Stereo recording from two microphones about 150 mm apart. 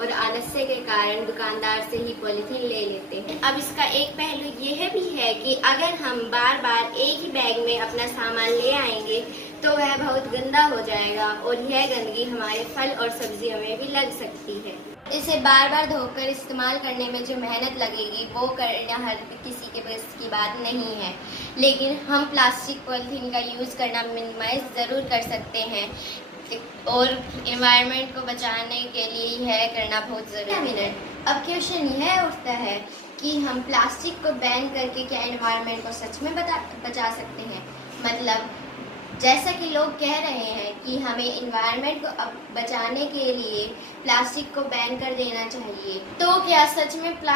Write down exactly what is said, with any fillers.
और आलस्य के कारण दुकानदार से ही पॉलीथीन ले लेते हैं। अब इसका एक पहलू यह भी है कि अगर हम बार बार एक ही बैग में अपना सामान ले आएंगे तो वह बहुत गंदा हो जाएगा और यह गंदगी हमारे फल और सब्जियों में भी लग सकती है। इसे बार बार धोकर इस्तेमाल करने में जो मेहनत लगेगी वो करना हर किसी के बस की बात नहीं है, लेकिन हम प्लास्टिक पॉलीथीन का यूज़ करना मिनिमाइज ज़रूर कर सकते हैं और एनवायरनमेंट को बचाने के लिए यह करना बहुत ज़रूरी है। अब क्वेश्चन यह उठता है कि हम प्लास्टिक को बैन करके क्या एनवायरनमेंट को सच में बता बचा सकते हैं। मतलब जैसा कि लोग कह रहे हैं कि हमें एनवायरनमेंट को अब बचाने के लिए प्लास्टिक को बैन कर देना चाहिए, तो क्या सच में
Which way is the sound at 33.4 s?
20° left (ahead or behind).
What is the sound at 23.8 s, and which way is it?
A child's voice, 25° left (ahead or behind).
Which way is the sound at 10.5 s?
15° left (ahead or behind).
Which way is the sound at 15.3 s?
20° left (ahead or behind).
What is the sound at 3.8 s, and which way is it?
A child's voice, 15° left (ahead or behind).